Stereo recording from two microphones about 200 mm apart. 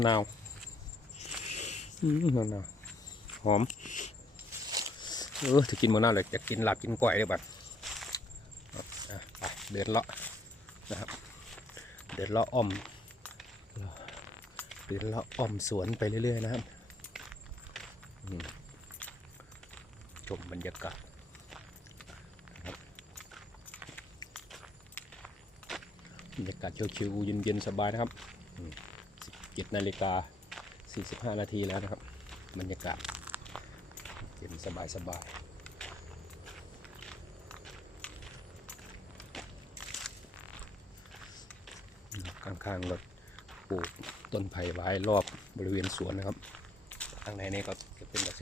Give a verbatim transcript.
นาวอืมมะนาวหอมเออจะกินมะนาวเลยจะกินหลับกินก้อยเลยบัดไปเดินเลาะนะครับเดินเลาะอ้อมเดินเลาะอ้อมสวนไปเรื่อยๆนะครับชมบรรยากาศบรรยากาศชิวๆเย็นๆสบายนะครับสิบเจ็ดนาฬิกาสี่สิบห้านาทีแล้วนะครับบรรยากาศเย็นสบายสบายข้างๆรถปลูกต้นไผ่ไว้รอบบริเวณสวนนะครับข้างในนี่ก็จะเป็น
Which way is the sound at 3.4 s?
35° left (ahead or behind).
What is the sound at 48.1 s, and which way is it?
Speech, 5° left (ahead or behind).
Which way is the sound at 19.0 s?
5° left (ahead or behind).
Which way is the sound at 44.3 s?
25° left (ahead or behind).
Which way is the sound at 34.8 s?
20° left (ahead or behind).